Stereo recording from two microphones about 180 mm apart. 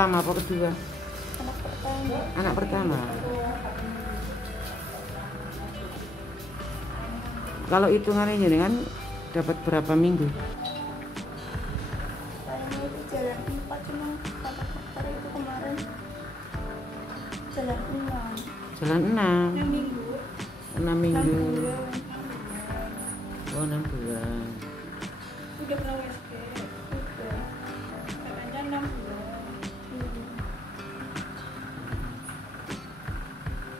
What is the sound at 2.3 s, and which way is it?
Speech, 20° left (ahead or behind).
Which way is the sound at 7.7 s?
15° left (ahead or behind).